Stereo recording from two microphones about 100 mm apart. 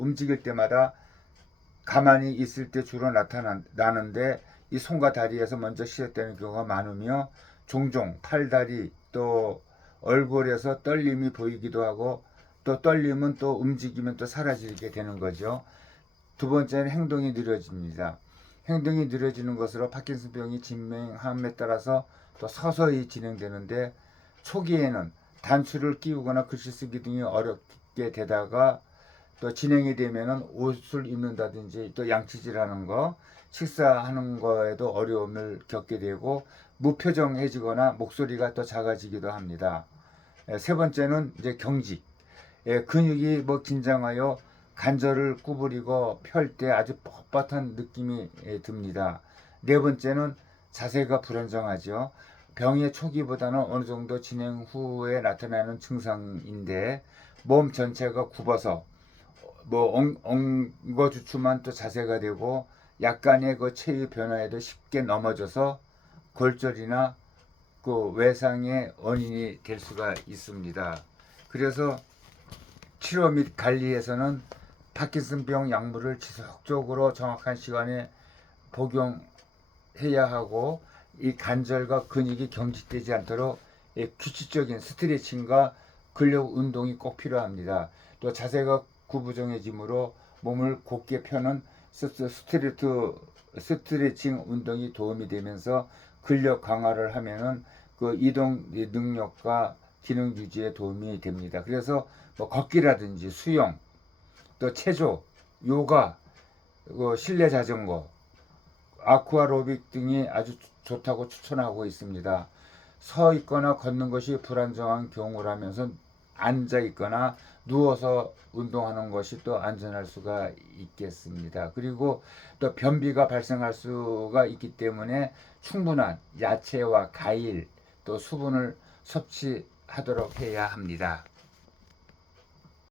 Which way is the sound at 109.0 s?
20° right (ahead or behind).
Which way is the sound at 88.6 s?
20° right (ahead or behind).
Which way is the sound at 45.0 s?
25° right (ahead or behind).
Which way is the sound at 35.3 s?
25° right (ahead or behind).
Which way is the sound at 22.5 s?
20° right (ahead or behind).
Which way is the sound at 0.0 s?
25° right (ahead or behind).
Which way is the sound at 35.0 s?
15° right (ahead or behind).